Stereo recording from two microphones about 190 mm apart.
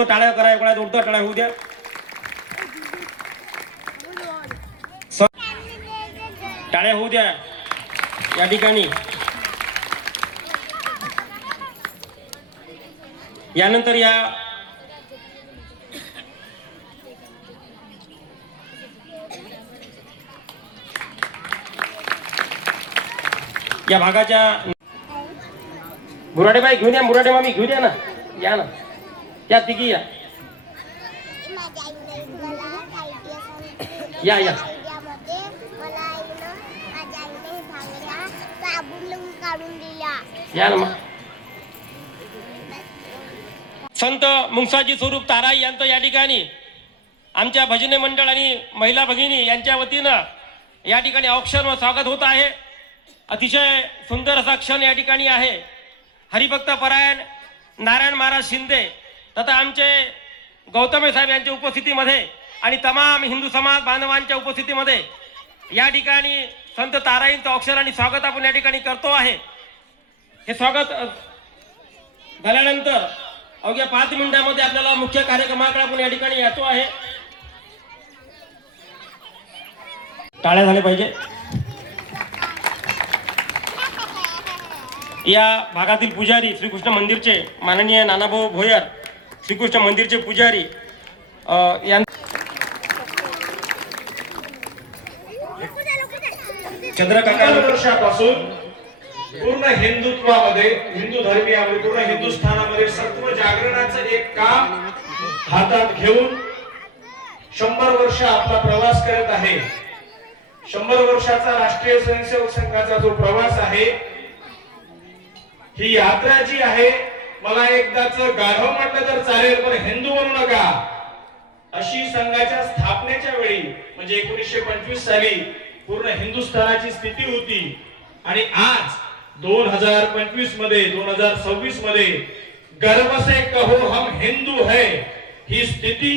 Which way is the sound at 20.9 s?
10° left (ahead or behind).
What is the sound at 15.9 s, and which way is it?
Chatter, 10° right (ahead or behind).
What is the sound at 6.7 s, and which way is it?
A man's voice, 25° right (ahead or behind).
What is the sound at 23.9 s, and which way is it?
A man's voice, 30° right (ahead or behind).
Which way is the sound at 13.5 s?
30° right (ahead or behind).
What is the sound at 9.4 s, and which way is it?
Applause, 55° left (ahead or behind).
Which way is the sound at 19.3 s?
55° left (ahead or behind).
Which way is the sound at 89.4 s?
15° left (ahead or behind).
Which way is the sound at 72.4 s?
30° right (ahead or behind).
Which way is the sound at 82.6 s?
30° left (ahead or behind).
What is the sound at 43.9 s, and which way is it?
A man's voice, 25° left (ahead or behind).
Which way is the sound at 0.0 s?
30° right (ahead or behind).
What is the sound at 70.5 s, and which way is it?
A man's voice, 5° left (ahead or behind).